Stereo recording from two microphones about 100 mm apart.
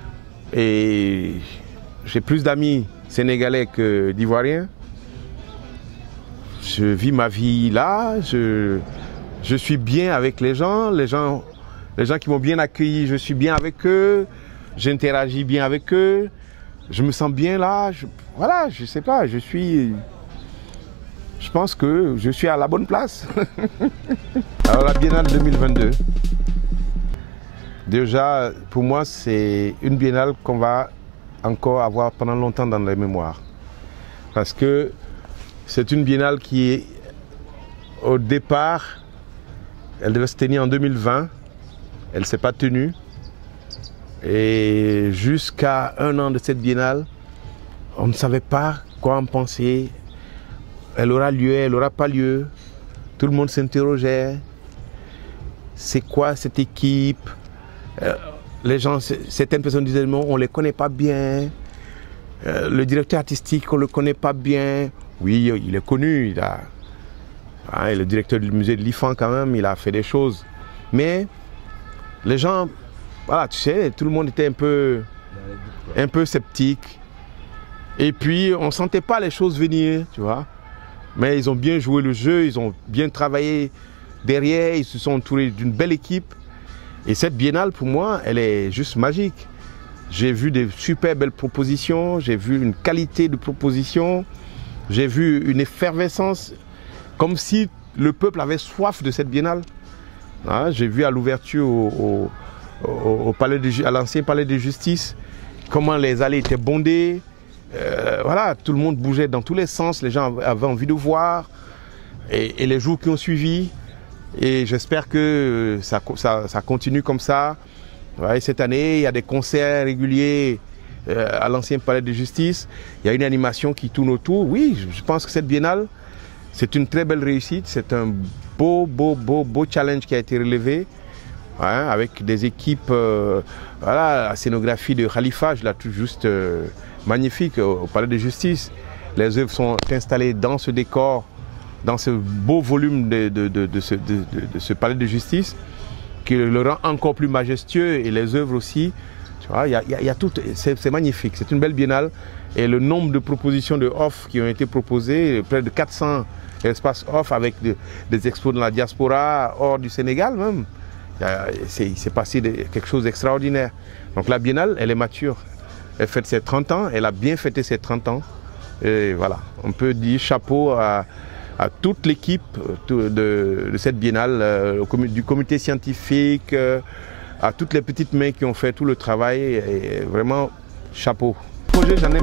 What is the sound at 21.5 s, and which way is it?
A man's voice, 15° right (ahead or behind).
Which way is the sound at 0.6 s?
15° right (ahead or behind).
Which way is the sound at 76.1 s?
10° right (ahead or behind).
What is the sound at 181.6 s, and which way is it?
Speech, centre (ahead or behind).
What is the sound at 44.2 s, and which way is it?
Speech, 15° right (ahead or behind).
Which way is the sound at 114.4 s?
10° right (ahead or behind).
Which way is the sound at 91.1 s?
15° right (ahead or behind).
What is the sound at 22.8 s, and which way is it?
Speech, 15° right (ahead or behind).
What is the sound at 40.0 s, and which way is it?
Speech, 15° right (ahead or behind).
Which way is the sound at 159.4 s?
15° right (ahead or behind).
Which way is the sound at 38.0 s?
15° right (ahead or behind).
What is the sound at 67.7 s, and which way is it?
Speech, 15° right (ahead or behind).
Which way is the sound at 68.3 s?
15° right (ahead or behind).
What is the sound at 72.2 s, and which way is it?
Speech, 15° right (ahead or behind).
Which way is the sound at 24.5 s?
Centre (ahead or behind).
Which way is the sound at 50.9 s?
15° right (ahead or behind).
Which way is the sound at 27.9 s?
15° right (ahead or behind).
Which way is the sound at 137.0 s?
15° right (ahead or behind).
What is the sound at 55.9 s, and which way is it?
Speech, 15° right (ahead or behind).